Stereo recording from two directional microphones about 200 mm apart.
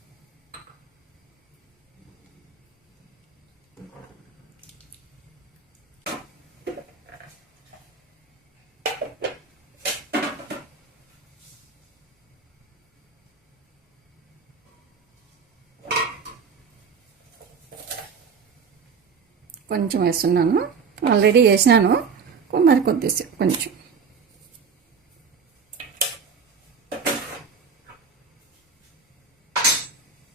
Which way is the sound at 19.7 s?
50° right (ahead or behind).